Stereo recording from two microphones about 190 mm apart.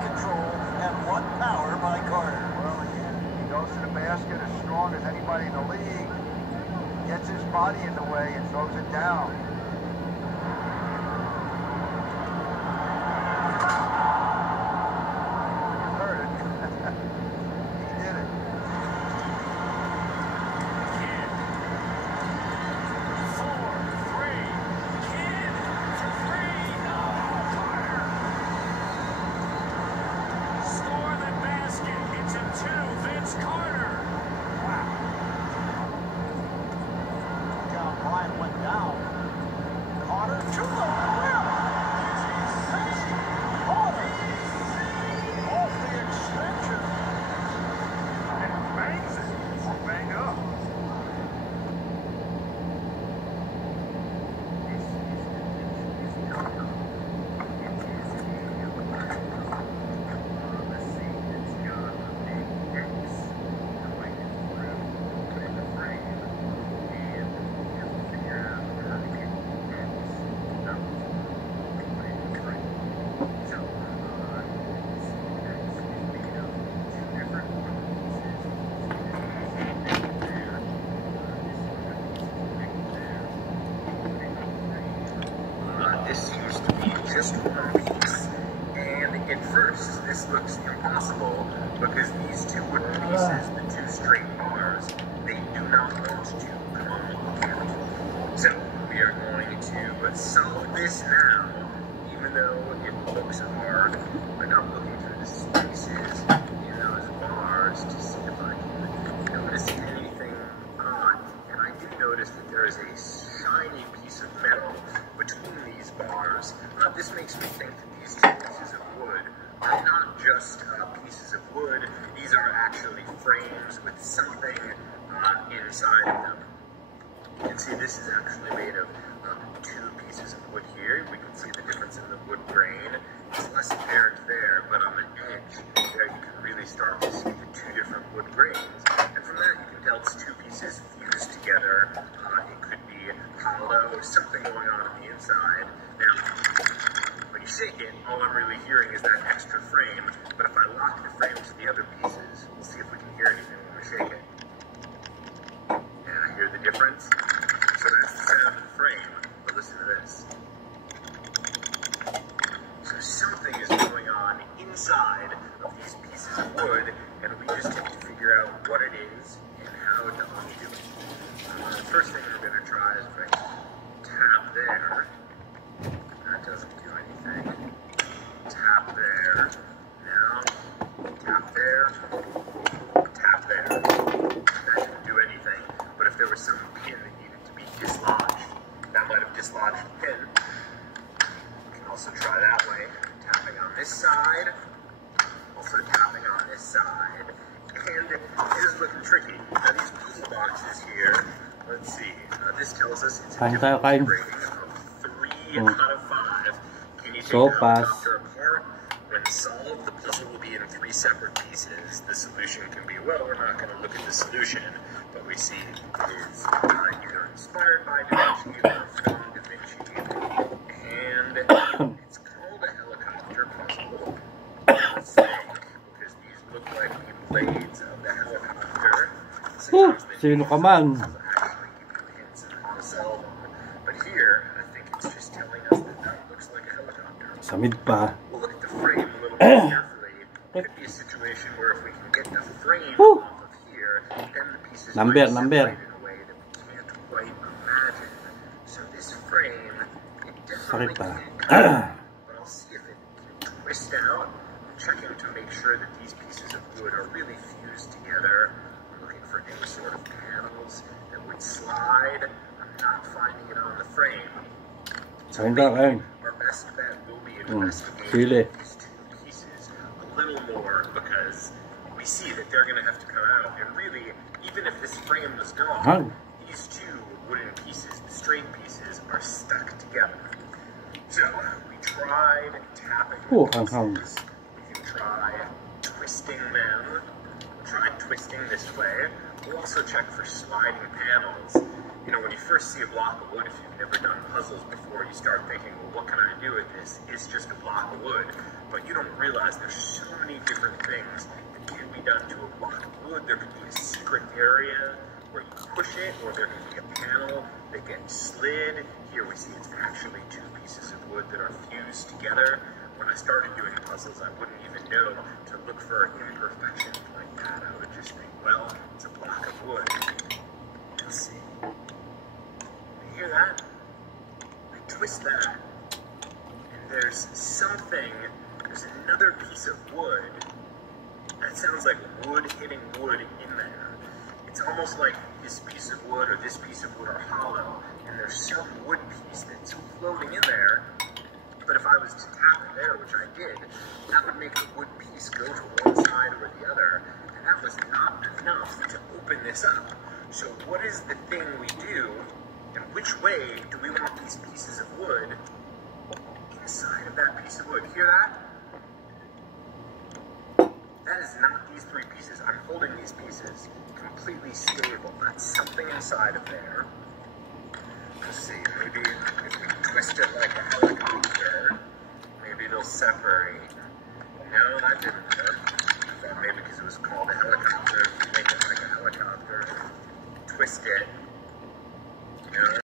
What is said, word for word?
Control and one power by Carter. Well, again, he goes to the basket as strong as anybody in the league. Gets his body in the way and throws it down. You heard it. He did it. Kid. Four, three. Kid for three. No, Carter. Score the basket. It's a two. Vince Carter. Wow. Bryant went down. Carter to the rim. Carter off the extension and bangs it or bang up. This used to be just one piece, and at first this looks impossible because these two wooden pieces, the two straight bars, they do not want to come together. So we are going to solve this now, even though it looks hard. I'm not looking through the spaces in those bars to see if I can notice anything odd. And I do notice that there is a shiny piece of metal between these bars. Uh, this makes me think that these two pieces of wood are not just uh, pieces of wood, these are actually frames with something uh, inside of them. You can see this is actually made of uh, two pieces of wood here. We can see the difference in the wood grain. It's less apparent there, but on the edge there you can really start to see the two different wood grains. And from that you can tell it's two pieces fused together. Uh, it could be hollow or something going on on the inside. Now, when you shake it, all I'm really hearing is that extra frame, but if I lock the frame to the other pieces, we'll see if we can hear anything when we shake it. And I hear the difference. So that's the sound of the frame, but listen to this. So something is going on inside of these pieces of wood, and we just have to figure out what it is and how to undo it. Uh, the first thing we're going to try is if I tap there. That doesn't do anything. Tap there. Now, tap there. Tap there. That didn't do anything. But if there was some pin that needed to be dislodged, that might have dislodged the pin. can also try that way. Tapping on this side, also tapping on this side. And it is looking tricky. Now these puzzle boxes here, let's see, uh, this tells us it's a difficulty rating of three mm. out of five. Can you take so the helicopter apart? When solved, the puzzle will be in three separate pieces. The solution can be, well, we're not going to look at the solution, but we see it is uh, either inspired by Da Vinci or from Da Vinci. And it's called a helicopter puzzle. Let's think, because these look like the blades of the helicopter. Oh, sino ka man? Actually give you hints on how to sell them. But here, I think it's just telling us that that looks like a helicopter. Samid pa. We'll look at the frame a little bit carefully. It could be a situation where if we can get the frame Woo. off of here, then the pieces number, might number. separate in a way that we can't quite imagine. So this frame, it definitely can't cut, but I'll see if it can twist out. I'm checking to make sure that these pieces of wood are really fused together. I'm looking for any sort of panels that would slide. I'm not finding it on the frame. So maybe our best bet will be investigating mm. these two pieces a little more, because we see that they're going to have to come out. And really, even if this frame was gone, huh? these two wooden pieces, the straight pieces, are stuck together. So we tried tapping the pieces. We can try twisting them. We'll try twisting this way. We'll also check for sliding panels. You know, when you first see a block of wood, if you've never done puzzles before, you start thinking, well, what can I do with this? It's just a block of wood. But you don't realize there's so many different things that can be done to a block of wood. There could be a secret area where you push it, or there could be a panel that gets slid. Here we see it's actually two pieces of wood that are fused together. When I started doing puzzles, I wouldn't even know to look for imperfections like that. I would just think, well, it's a block of wood. Let's see. You hear that? I twist that, and there's something, there's another piece of wood that sounds like wood hitting wood in there. It's almost like this piece of wood or this piece of wood are hollow, and there's some wood piece that's floating in there. But if I was to tap it there, which I did, that would make the wood piece go to one side or the other, and that was not enough to open this up. So what is the thing we do, and which way do we want these pieces of wood inside of that piece of wood? Hear that? That is not these three pieces. I'm holding these pieces completely stable. That's something inside of there. Let's see, maybe if we twist it like a helicopter, maybe it'll separate. No, that didn't work. I thought maybe because it was called a helicopter, make it like a helicopter, twist it. You know?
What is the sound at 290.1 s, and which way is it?
A man's voice, 50° right (ahead or behind).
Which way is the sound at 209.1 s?
45° right (ahead or behind).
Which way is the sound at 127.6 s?
45° right (ahead or behind).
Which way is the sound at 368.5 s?
45° right (ahead or behind).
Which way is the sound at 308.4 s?
55° right (ahead or behind).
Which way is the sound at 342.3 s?
50° right (ahead or behind).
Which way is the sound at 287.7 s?
50° right (ahead or behind).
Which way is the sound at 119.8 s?
50° right (ahead or behind).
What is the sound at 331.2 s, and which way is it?
Speech, 45° right (ahead or behind).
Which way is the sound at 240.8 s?
50° right (ahead or behind).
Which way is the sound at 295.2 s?
45° right (ahead or behind).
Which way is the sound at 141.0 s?
55° right (ahead or behind).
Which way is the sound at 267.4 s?
50° right (ahead or behind).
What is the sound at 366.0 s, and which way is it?
Speech, 45° right (ahead or behind).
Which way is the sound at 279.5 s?
45° right (ahead or behind).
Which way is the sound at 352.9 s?
50° right (ahead or behind).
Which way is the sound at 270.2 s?
50° right (ahead or behind).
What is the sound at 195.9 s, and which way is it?
Speech, 45° right (ahead or behind).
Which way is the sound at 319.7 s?
50° right (ahead or behind).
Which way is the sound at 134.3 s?
50° right (ahead or behind).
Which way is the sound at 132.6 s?
55° right (ahead or behind).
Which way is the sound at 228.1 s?
50° right (ahead or behind).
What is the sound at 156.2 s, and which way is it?
Typing, 55° right (ahead or behind).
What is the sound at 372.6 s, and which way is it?
Speech, 50° right (ahead or behind).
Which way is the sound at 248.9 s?
50° right (ahead or behind).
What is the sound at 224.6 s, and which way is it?
Cough, centre (ahead or behind).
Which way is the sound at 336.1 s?
50° right (ahead or behind).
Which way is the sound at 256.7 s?
45° right (ahead or behind).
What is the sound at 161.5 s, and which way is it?
Typing, 45° right (ahead or behind).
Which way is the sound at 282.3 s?
55° right (ahead or behind).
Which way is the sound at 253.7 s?
45° right (ahead or behind).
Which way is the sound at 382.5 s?
50° right (ahead or behind).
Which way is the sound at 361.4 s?
50° right (ahead or behind).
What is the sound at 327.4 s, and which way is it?
Speech, 45° right (ahead or behind).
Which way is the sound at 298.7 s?
55° right (ahead or behind).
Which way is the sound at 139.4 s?
50° right (ahead or behind).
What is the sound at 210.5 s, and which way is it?
Whispering, 45° right (ahead or behind).